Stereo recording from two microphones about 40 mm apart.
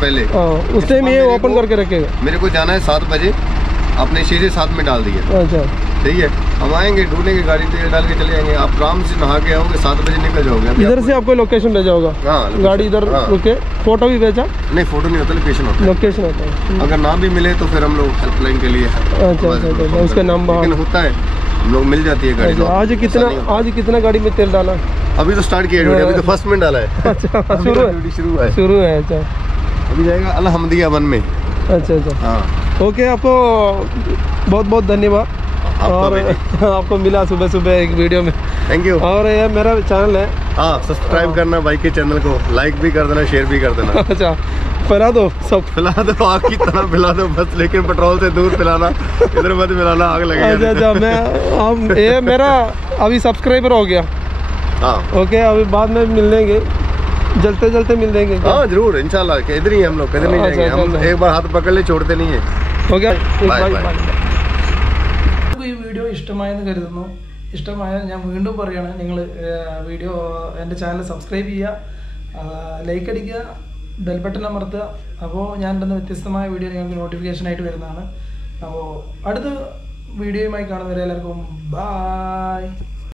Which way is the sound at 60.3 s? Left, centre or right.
Centre.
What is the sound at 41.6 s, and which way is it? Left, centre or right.
Speech, right.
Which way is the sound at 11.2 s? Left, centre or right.
Right.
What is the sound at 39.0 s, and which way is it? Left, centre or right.
Speech, centre.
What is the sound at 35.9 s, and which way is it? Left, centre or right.
Speech, centre.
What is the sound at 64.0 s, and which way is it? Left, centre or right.
Vehicle, right.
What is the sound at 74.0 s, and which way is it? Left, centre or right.
Speech, centre.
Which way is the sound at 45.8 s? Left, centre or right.
Right.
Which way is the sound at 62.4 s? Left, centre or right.
Right.